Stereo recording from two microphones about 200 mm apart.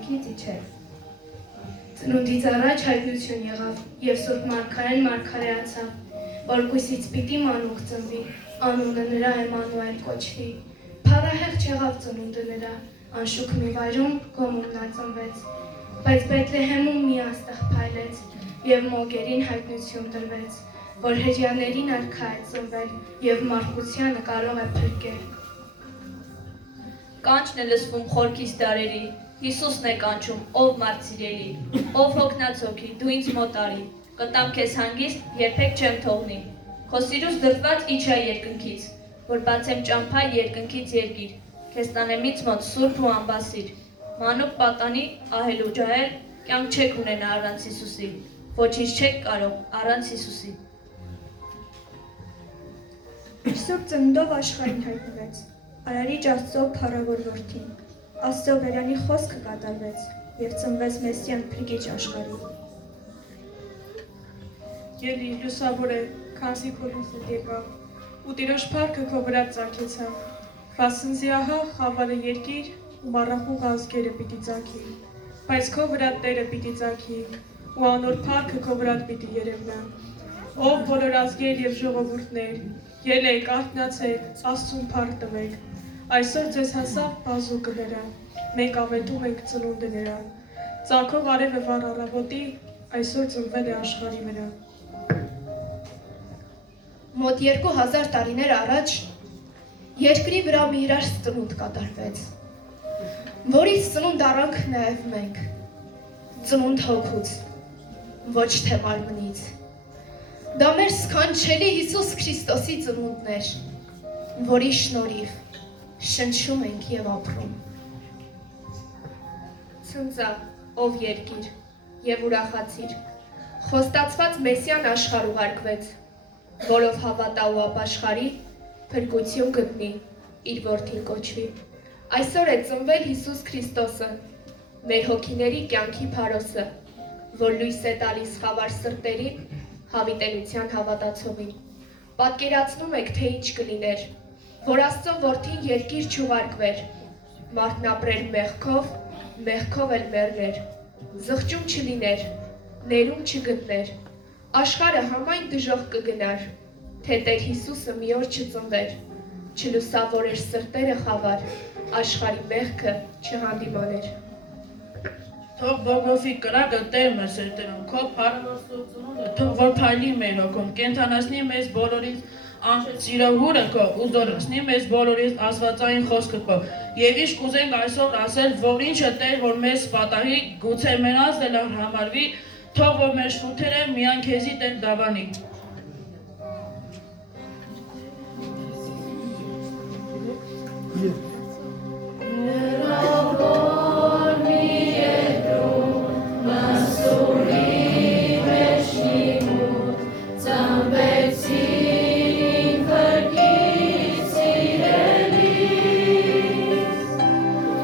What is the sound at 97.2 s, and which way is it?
A woman's voice, 50° left (ahead or behind).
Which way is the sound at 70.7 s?
50° left (ahead or behind).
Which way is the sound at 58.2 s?
50° left (ahead or behind).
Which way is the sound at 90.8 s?
50° left (ahead or behind).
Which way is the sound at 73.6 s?
50° left (ahead or behind).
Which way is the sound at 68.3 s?
50° left (ahead or behind).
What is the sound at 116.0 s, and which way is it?
A woman's voice, 50° left (ahead or behind).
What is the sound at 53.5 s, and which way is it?
A woman's voice, 50° left (ahead or behind).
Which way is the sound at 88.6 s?
50° left (ahead or behind).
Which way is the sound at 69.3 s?
50° left (ahead or behind).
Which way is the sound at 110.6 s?
50° left (ahead or behind).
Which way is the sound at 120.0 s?
50° left (ahead or behind).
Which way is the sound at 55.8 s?
50° left (ahead or behind).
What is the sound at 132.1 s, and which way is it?
A woman's voice, 50° left (ahead or behind).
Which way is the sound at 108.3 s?
50° left (ahead or behind).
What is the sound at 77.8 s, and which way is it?
A woman's voice, 50° left (ahead or behind).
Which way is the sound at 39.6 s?
50° left (ahead or behind).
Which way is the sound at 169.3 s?
50° left (ahead or behind).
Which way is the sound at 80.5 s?
50° left (ahead or behind).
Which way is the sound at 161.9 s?
50° left (ahead or behind).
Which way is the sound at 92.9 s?
50° left (ahead or behind).